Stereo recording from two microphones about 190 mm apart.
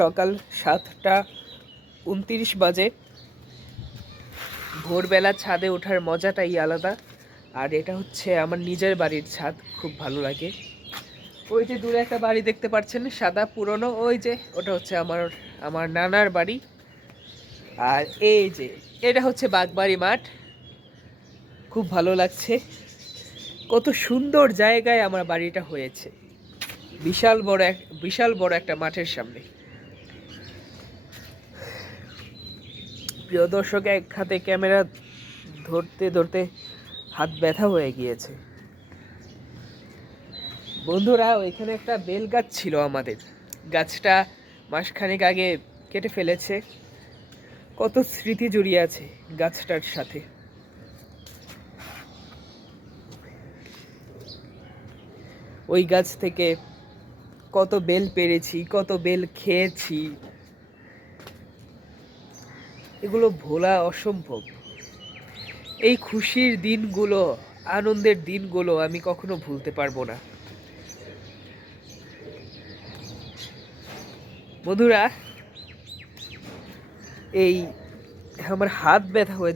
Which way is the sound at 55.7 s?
10° right (ahead or behind).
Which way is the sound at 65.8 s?
10° right (ahead or behind).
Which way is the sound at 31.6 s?
15° right (ahead or behind).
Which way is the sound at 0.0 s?
15° right (ahead or behind).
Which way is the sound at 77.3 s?
5° right (ahead or behind).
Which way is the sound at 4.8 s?
Centre (ahead or behind).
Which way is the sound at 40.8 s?
15° right (ahead or behind).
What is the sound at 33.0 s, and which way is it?
Speech, 10° right (ahead or behind).